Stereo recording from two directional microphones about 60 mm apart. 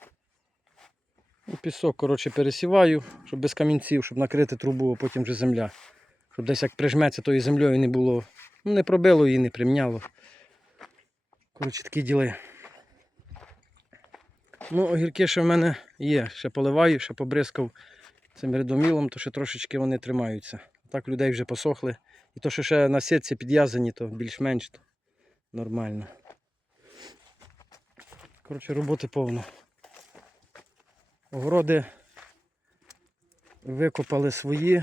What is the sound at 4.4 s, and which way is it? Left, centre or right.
Speech, right.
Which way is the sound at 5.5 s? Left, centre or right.
Centre.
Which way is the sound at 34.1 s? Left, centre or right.
Right.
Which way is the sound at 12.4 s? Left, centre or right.
Right.